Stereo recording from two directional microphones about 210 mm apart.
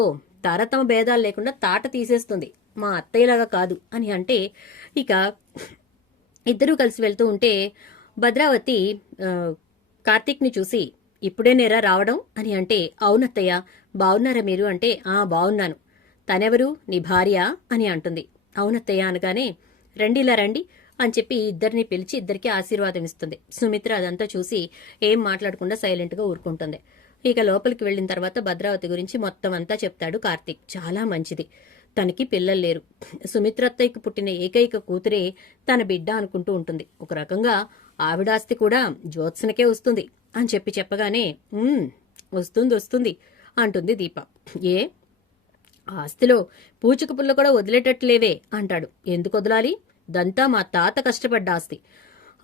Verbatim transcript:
తారతమ భేదాలు లేకుండా తాట తీసేస్తుంది, మా అత్తయ్యలాగా కాదు అని అంటే ఇక ఇద్దరూ కలిసి వెళ్తూ ఉంటే భద్రావతి కార్తీక్ ని చూసి ఇప్పుడే నేరా రావడం అని అంటే అవునత్తయ్య బాగున్నారా మీరు అంటే ఆ బాగున్నాను, తనెవరు నీ భార్య అని అంటుంది. అవునత్తయ్య అనగానే రండిలా రండి అని చెప్పి ఇద్దరిని పిలిచి ఇద్దరికి ఆశీర్వాదం ఇస్తుంది. సుమిత్ర అదంతా చూసి ఏం మాట్లాడకుండా సైలెంట్ గా ఊరుకుంటుంది. ఇక లోపలికి వెళ్లిన తర్వాత భద్రావతి గురించి మొత్తం అంతా చెప్తాడు కార్తీక్. చాలా మంచిది, తనకి పిల్లలు లేరు, సుమిత్రత్తయ్యకు పుట్టిన ఏకైక కూతురే తన బిడ్డ అనుకుంటూ ఉంటుంది. ఒక రకంగా ఆవిడాస్తి కూడా జ్యోత్సనకే వస్తుంది అని చెప్పి చెప్పగానే వస్తుంది వస్తుంది అంటుంది దీప. ఏ ఆస్తిలో పూచిక పుల్ల కూడా వదిలేటట్లేవే అంటాడు. ఎందుకు వదలాలి, దంతా మా తాత కష్టపడ్డ ఆస్తి,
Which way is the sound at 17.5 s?
45° left (ahead or behind).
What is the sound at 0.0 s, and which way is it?
Speech, 45° left (ahead or behind).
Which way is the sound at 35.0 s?
45° left (ahead or behind).